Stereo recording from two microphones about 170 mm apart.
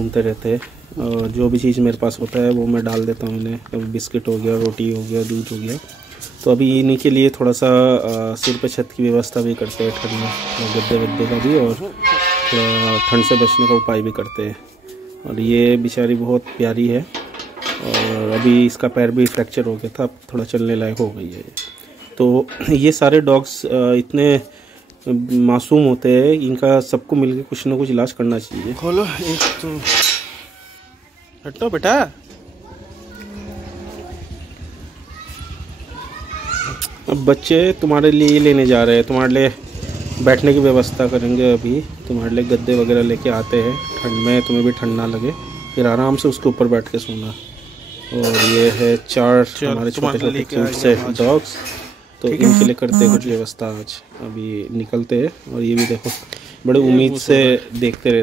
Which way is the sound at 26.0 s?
15° right (ahead or behind).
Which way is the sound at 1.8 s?
10° right (ahead or behind).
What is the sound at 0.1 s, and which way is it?
Speech, 5° right (ahead or behind).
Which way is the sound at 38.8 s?
5° right (ahead or behind).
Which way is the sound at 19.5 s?
5° right (ahead or behind).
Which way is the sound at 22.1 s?
Centre (ahead or behind).